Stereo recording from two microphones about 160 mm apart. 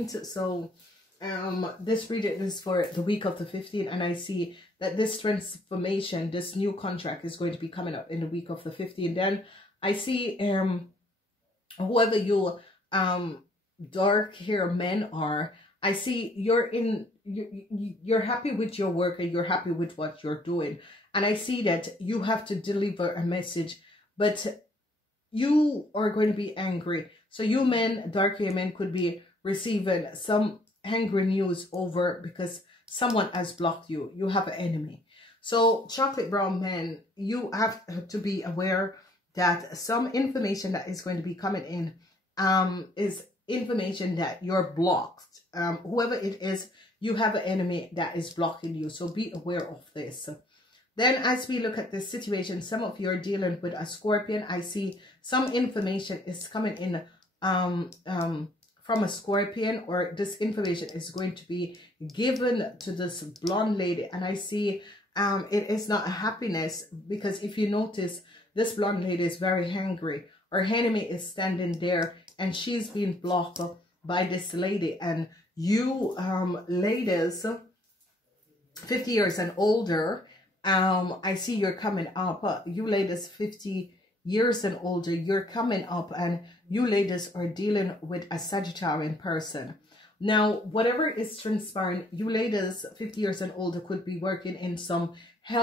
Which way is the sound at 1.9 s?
25° left (ahead or behind).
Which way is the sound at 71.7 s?
30° left (ahead or behind).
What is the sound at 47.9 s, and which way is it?
Speech, 30° left (ahead or behind).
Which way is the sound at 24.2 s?
30° left (ahead or behind).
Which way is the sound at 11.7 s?
35° left (ahead or behind).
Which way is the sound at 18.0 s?
40° left (ahead or behind).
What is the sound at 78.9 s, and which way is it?
Speech, 25° left (ahead or behind).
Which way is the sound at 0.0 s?
25° left (ahead or behind).